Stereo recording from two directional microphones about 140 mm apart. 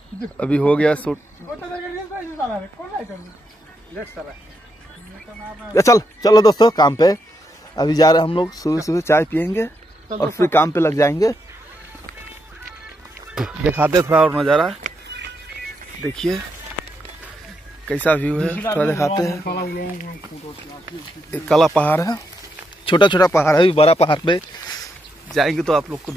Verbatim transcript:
अभी हो गया शूट। चल चलो दोस्तों काम पे अभी जा रहे हैं हम लोग। सुबह सुबह चाय पियेंगे और फिर काम पे लग जाएंगे। दिखाते थोड़ा और नजारा, देखिए कैसा व्यू है, थोड़ा दिखाते हैं। एक काला पहाड़ है, छोटा छोटा पहाड़ है, बड़ा पहाड़ पे जाएंगे तो आप लोग को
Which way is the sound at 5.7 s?
20° left (ahead or behind).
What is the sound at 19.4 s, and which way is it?
Speech, 90° left.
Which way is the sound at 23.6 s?
45° left (ahead or behind).